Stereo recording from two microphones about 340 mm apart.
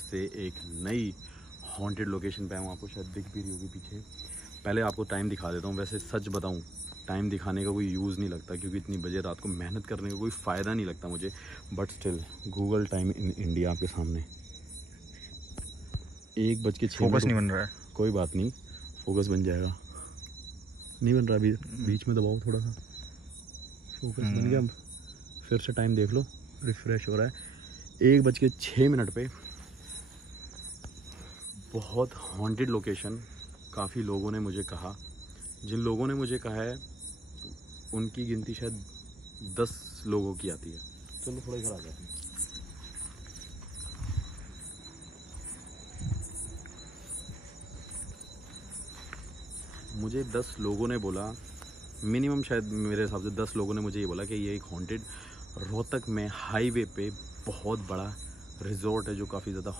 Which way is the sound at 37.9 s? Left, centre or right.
Centre.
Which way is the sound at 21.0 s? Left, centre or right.
Right.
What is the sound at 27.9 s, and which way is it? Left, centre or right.
Speech, right.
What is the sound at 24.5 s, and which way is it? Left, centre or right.
Speech, right.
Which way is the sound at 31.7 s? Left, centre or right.
Centre.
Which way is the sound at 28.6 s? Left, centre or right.
Centre.